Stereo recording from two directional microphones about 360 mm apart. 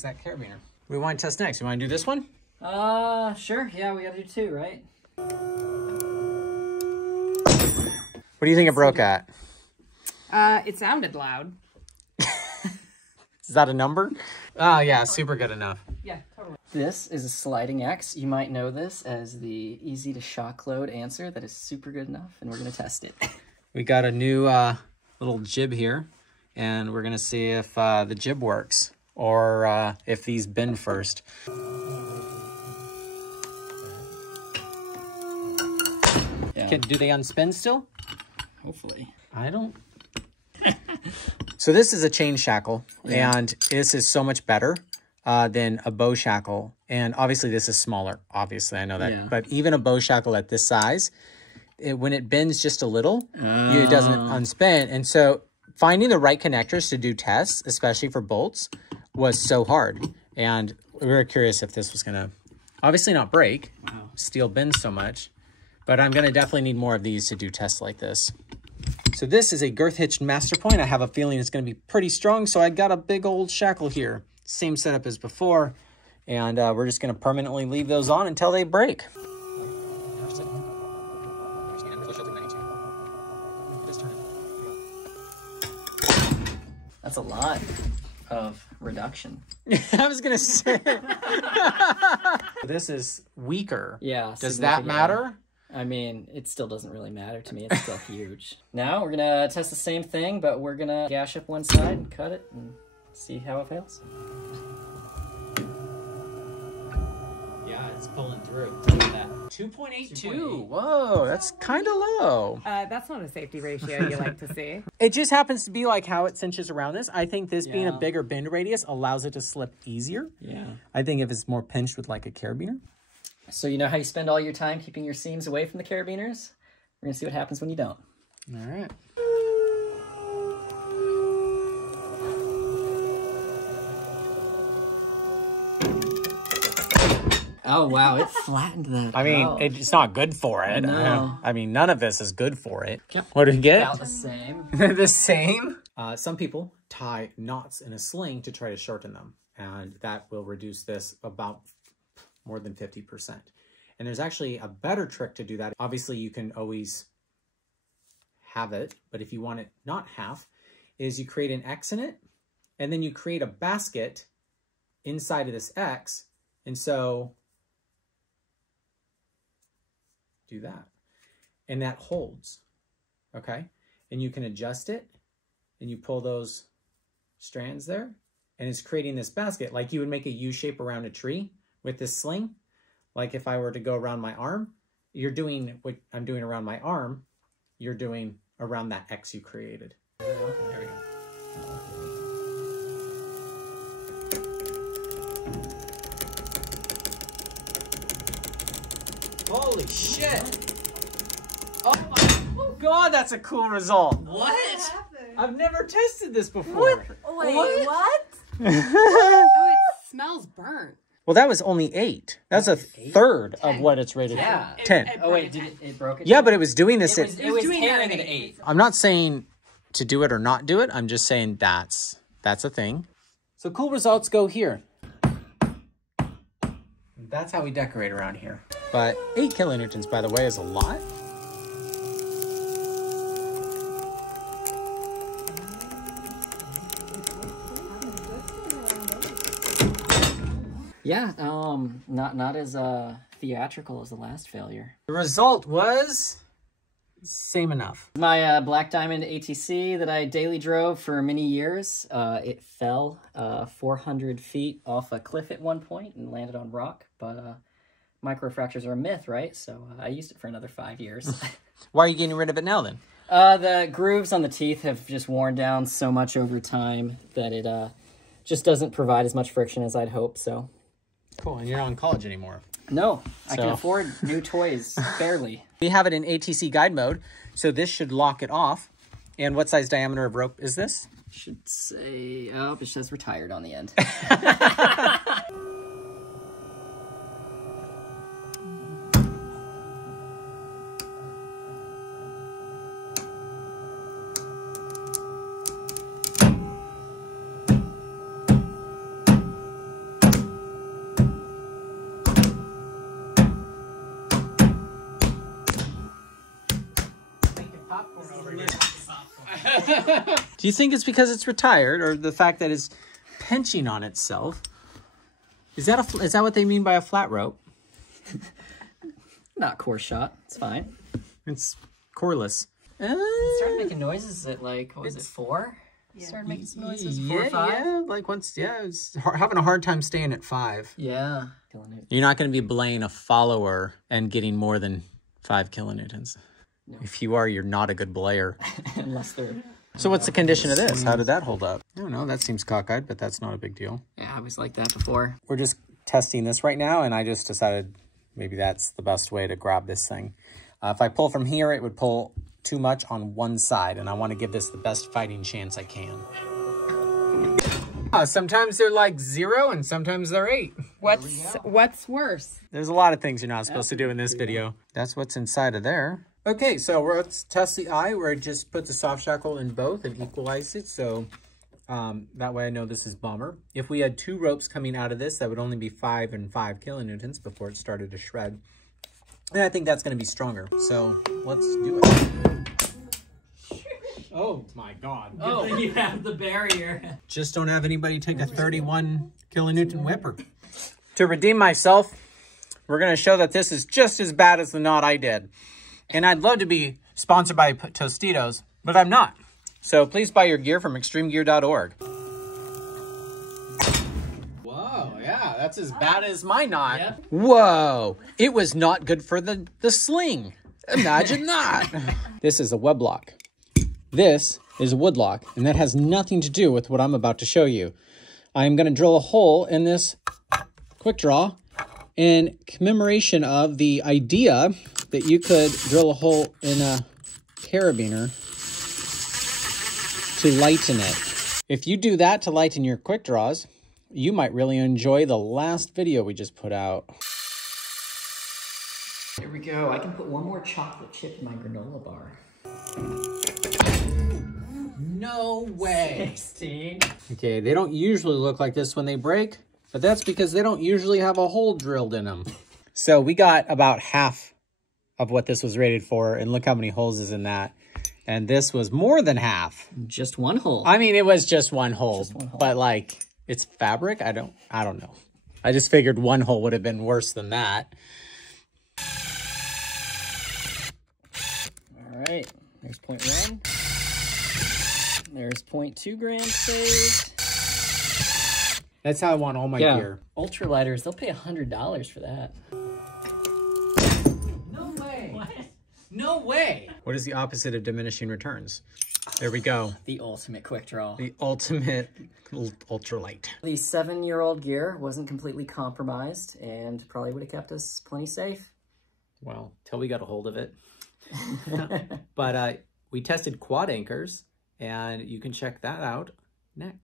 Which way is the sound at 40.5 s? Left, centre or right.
Right.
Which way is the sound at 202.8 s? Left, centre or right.
Centre.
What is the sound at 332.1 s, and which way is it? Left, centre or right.
Speech, centre.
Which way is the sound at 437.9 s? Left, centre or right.
Centre.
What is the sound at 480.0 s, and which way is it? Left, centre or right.
Speech, centre.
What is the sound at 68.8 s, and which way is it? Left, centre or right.
Keys jangling, left.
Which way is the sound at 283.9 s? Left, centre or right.
Centre.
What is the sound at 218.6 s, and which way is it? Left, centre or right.
Speech, centre.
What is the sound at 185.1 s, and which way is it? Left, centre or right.
Speech, centre.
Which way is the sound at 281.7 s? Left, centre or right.
Right.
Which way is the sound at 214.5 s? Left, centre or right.
Left.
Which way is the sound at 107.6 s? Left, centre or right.
Right.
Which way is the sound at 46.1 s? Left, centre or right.
Centre.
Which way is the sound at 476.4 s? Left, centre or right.
Centre.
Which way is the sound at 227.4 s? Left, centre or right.
Centre.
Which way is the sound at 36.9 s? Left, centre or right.
Left.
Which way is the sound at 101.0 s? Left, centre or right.
Centre.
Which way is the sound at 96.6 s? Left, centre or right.
Centre.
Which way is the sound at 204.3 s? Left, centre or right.
Right.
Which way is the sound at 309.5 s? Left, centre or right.
Right.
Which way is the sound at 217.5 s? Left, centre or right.
Centre.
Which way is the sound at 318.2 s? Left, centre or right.
Centre.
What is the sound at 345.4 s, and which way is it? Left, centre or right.
Speech, centre.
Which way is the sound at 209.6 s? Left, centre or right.
Right.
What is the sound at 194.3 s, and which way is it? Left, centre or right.
Printer, centre.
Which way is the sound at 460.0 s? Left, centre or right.
Centre.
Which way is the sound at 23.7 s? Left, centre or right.
Centre.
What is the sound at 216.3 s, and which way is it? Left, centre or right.
Speech, centre.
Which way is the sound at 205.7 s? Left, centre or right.
Left.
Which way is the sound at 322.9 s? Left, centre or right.
Centre.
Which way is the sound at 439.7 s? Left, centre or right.
Left.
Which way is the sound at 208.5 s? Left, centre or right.
Centre.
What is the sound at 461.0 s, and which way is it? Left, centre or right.
Speech, centre.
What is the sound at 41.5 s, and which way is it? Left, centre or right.
Speech, centre.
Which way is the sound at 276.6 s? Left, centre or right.
Centre.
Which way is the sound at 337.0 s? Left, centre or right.
Centre.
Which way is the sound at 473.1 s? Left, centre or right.
Centre.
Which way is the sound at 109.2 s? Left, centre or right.
Right.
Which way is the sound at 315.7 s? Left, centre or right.
Centre.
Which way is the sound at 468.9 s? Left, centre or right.
Centre.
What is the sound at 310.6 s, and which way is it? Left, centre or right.
Speech, centre.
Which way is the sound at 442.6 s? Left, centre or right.
Centre.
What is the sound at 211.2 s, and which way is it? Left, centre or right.
Speech, centre.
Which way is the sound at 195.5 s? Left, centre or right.
Centre.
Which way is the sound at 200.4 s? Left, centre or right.
Centre.